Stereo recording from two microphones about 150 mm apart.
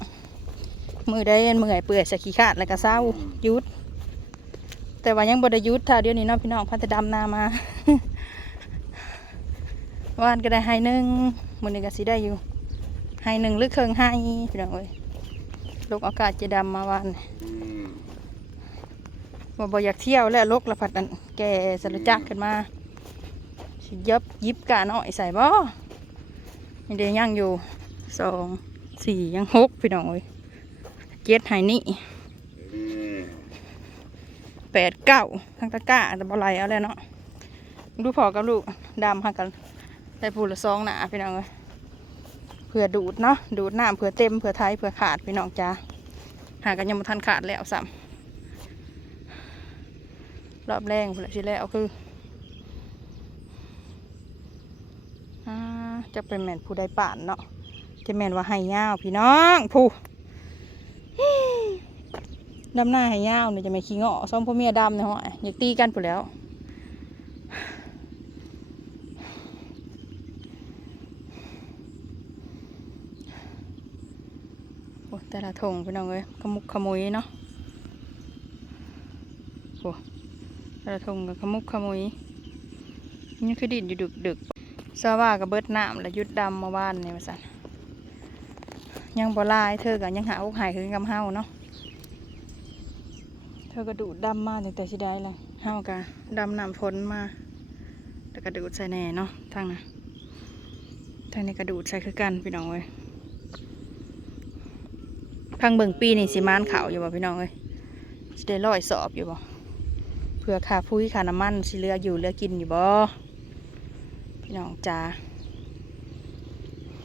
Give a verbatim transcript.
มือได้เมื่อยเปื่อยสะขี้ขาดแล้วก็เศร้ายุดแต่ว่ายังบ่ได้ยุดท่าเดียวนี้เนาะพี่น้องพันธดำนามาว่านก็ได้ให้หนึ่งมือนี้ก็สิได้อยู่ให้หนึ่งหรือเครื่องให้พี่น้องเอ้ยลกอากาศจะดำมาวันบ่บ่อยากเที่ยวแล้วลกละผัดอันแกสารจักขึ้นมาสิยับยิบกะน้อยใส่บ่ยังเดียวยังอยู่สองสี่ยังหกพี่น้องเอ้ยเจ็ดให้นี่แปดเก้าทั้งตะกร้าแต่บ่ไหลเอาแล้วเนาะดูพอกับลูกดำหักกันได้ปูละซองหนาพี่น้องเอ้ยเผื่อดูดเนาะดูดน้ำเผื่อเต็มเผื่อไทยเผื่อขาดพี่น้องจ้าหากันยังมาทันขาดแล้วซ้ำรอบแรงเผื่อชิ้นแล้วคือจะเป็นแม่นผู้ใดป่านเนาะจะแม่นว่าให้ยาวพี่น้องผู้ดำหน้าให้ยาวเนี่ยจะไม่ขี้เงาะซ้อมพ่อเมียดำเนี่ยหอยอยากตีกันผู้แล้วแต่ละทงพี่น้องเอ้ยขมุกขมุยเนาะโอ้แต่ละทงกับขมุกขมุยนี่คือดินอยู่ดึกดึกซาว่ากับเบิดน้ำและยุดดำมาบ้านเนี่ยมาสั่นยังบ่ลายเธอกับยังหาอกหายคือกำเฮาเนาะเธอก็ดูดดำมาตั้งแต่ชิได้เลยเฮากะดำน้ำฝนมาแต่ก็ดูดใส่แน่เนาะทางน่ะทางนี้ก็ดูดใส่คือกันพี่น้องเอ้ยพังเบิ่งปีนี่สิมานขาวอยู่บ่พี่น้องเอ้ยสิได้ร้อยสอบอยู่บ่เพื่อค่าฟุ้ยค่าน้ำมันสิเหลืออยู่เหลือกินอยู่บ่พี่น้องจ้า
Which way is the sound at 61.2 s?
45° left (ahead or behind).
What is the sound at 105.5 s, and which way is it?
Speech, 5° left (ahead or behind).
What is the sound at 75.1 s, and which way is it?
Speech, 15° left (ahead or behind).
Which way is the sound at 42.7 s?
25° left (ahead or behind).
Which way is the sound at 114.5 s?
15° left (ahead or behind).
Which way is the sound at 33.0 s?
60° left (ahead or behind).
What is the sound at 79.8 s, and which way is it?
Speech, centre (ahead or behind).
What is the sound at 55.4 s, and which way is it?
Speech, centre (ahead or behind).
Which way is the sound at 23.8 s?
20° left (ahead or behind).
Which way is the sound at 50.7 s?
10° left (ahead or behind).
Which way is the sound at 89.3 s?
15° left (ahead or behind).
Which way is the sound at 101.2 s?
25° left (ahead or behind).